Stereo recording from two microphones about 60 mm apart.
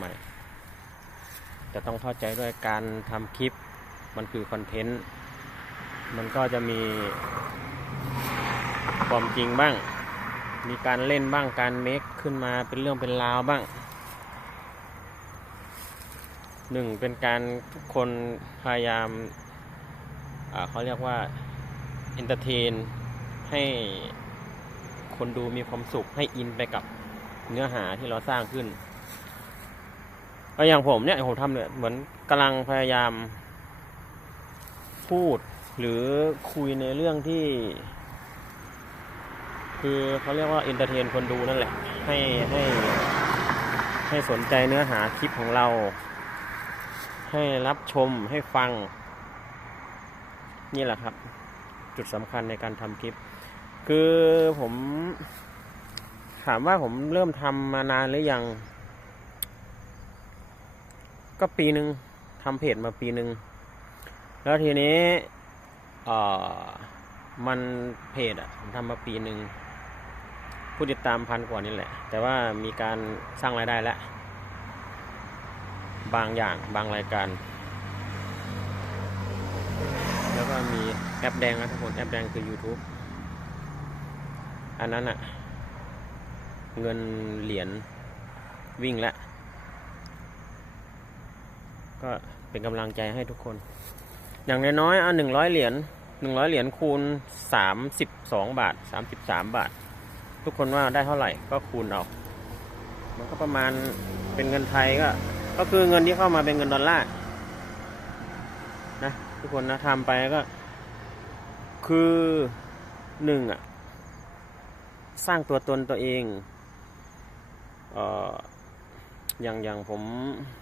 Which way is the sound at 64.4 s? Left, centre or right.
Left.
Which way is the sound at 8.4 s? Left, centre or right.
Left.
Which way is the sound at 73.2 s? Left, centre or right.
Left.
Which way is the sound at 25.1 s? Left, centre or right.
Left.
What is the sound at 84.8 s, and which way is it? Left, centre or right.
Speech, centre.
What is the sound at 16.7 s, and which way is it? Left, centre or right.
Speech, centre.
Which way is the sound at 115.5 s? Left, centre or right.
Left.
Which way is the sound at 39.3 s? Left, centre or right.
Centre.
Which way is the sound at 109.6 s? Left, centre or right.
Left.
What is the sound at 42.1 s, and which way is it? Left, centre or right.
Speech, left.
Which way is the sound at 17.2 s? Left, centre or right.
Centre.